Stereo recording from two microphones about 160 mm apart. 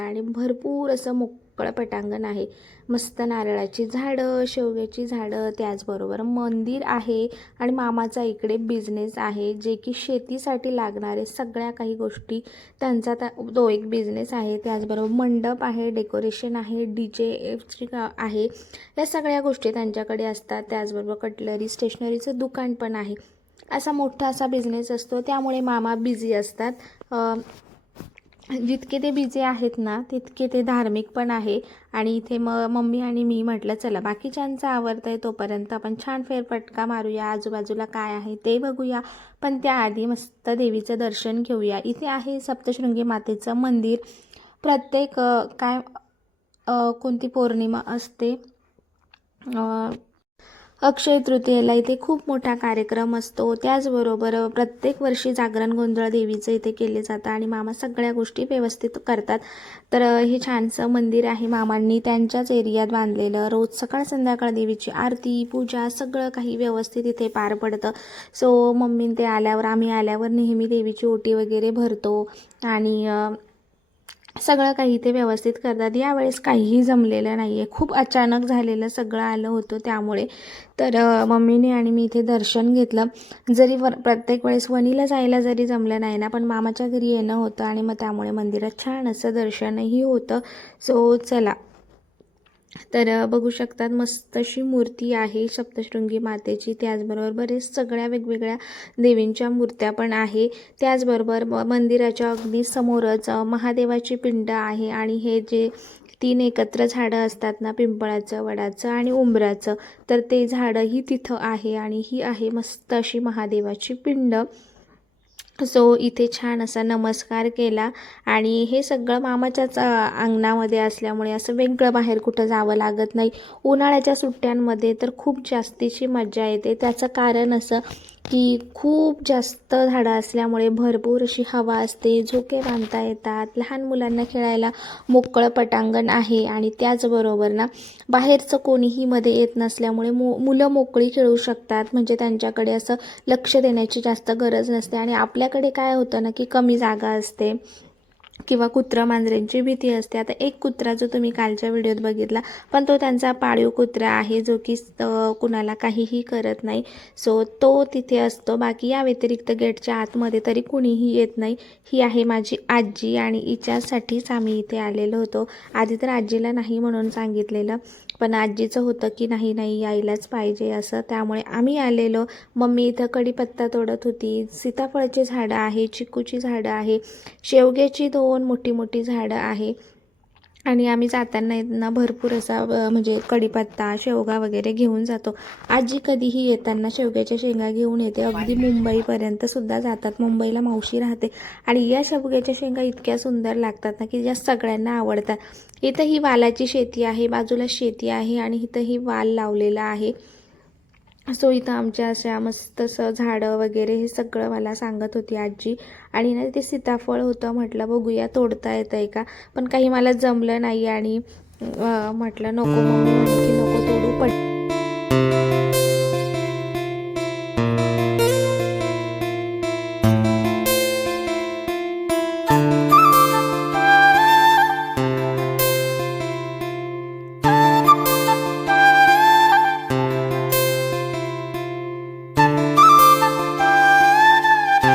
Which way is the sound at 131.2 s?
25° right (ahead or behind).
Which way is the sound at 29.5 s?
15° right (ahead or behind).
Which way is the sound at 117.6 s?
Centre (ahead or behind).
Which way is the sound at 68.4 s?
5° right (ahead or behind).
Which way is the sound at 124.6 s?
Centre (ahead or behind).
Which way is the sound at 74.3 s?
20° right (ahead or behind).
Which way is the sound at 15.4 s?
20° right (ahead or behind).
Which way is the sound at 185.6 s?
25° right (ahead or behind).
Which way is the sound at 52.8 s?
5° left (ahead or behind).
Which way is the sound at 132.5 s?
15° right (ahead or behind).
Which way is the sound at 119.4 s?
15° right (ahead or behind).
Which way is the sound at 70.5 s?
15° right (ahead or behind).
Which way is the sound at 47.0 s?
20° right (ahead or behind).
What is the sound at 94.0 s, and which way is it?
A woman's voice, 10° right (ahead or behind).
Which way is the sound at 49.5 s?
5° right (ahead or behind).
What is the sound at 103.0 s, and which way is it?
A woman's voice, centre (ahead or behind).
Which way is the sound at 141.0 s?
25° right (ahead or behind).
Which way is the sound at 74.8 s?
5° right (ahead or behind).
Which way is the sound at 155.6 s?
5° right (ahead or behind).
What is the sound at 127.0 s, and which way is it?
A woman's voice, 30° right (ahead or behind).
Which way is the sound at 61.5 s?
20° right (ahead or behind).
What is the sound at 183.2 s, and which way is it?
A woman's voice, 15° right (ahead or behind).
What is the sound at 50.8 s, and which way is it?
A woman's voice, 30° right (ahead or behind).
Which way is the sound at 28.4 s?
5° right (ahead or behind).